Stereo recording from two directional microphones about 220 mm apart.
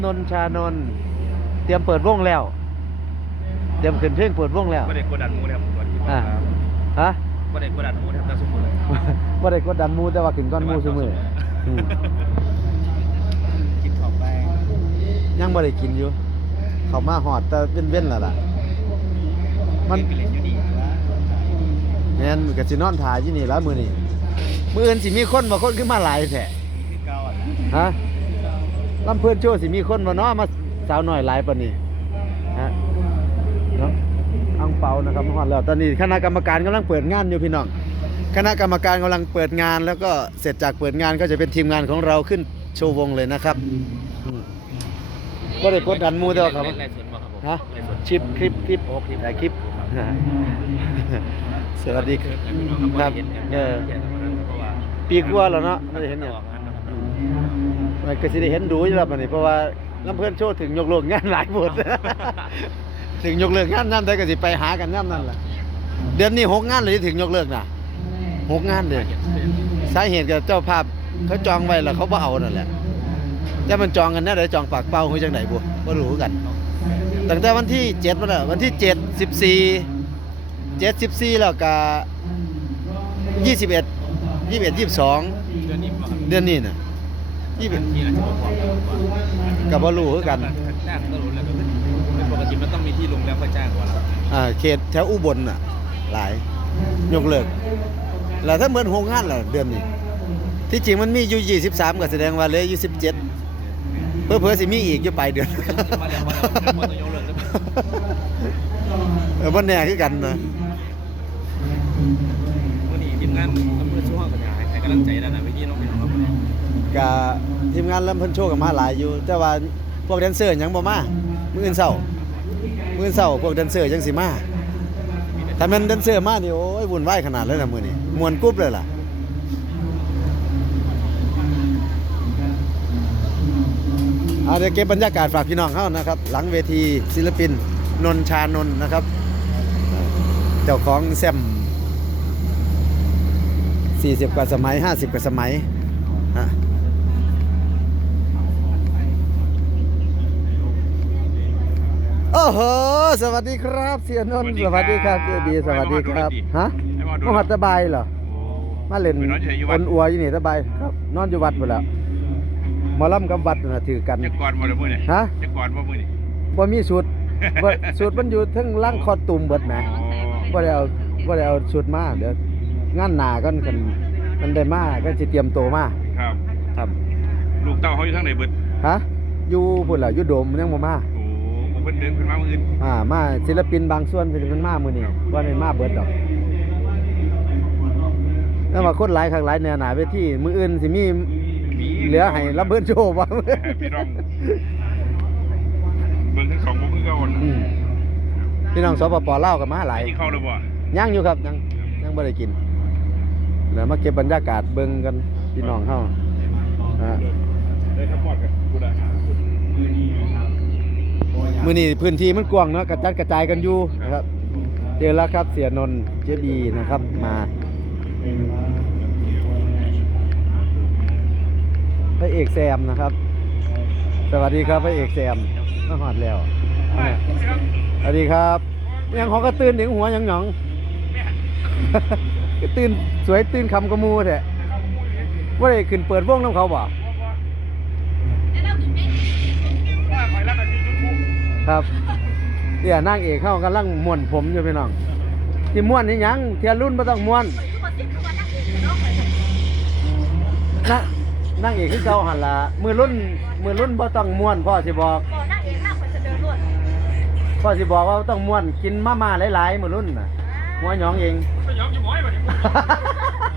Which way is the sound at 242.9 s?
15° left (ahead or behind).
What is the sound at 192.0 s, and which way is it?
Speech, 15° left (ahead or behind).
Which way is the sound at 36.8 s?
25° left (ahead or behind).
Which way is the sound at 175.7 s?
15° left (ahead or behind).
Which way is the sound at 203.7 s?
10° left (ahead or behind).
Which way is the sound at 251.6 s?
5° left (ahead or behind).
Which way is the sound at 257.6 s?
10° left (ahead or behind).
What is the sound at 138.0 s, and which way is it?
Speech, centre (ahead or behind).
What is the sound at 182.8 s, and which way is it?
Speech, 15° left (ahead or behind).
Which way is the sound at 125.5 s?
15° left (ahead or behind).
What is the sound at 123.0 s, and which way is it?
Speech, 20° left (ahead or behind).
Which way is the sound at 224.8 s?
20° right (ahead or behind).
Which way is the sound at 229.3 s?
25° left (ahead or behind).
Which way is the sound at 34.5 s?
15° left (ahead or behind).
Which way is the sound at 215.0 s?
25° left (ahead or behind).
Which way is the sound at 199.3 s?
5° left (ahead or behind).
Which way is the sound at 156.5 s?
15° left (ahead or behind).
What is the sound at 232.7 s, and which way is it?
Speech, 25° left (ahead or behind).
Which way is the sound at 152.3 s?
15° left (ahead or behind).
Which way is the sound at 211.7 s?
15° left (ahead or behind).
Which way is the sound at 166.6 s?
15° left (ahead or behind).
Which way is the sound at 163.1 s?
30° left (ahead or behind).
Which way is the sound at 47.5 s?
25° left (ahead or behind).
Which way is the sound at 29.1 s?
10° left (ahead or behind).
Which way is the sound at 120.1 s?
15° left (ahead or behind).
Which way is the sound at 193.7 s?
10° right (ahead or behind).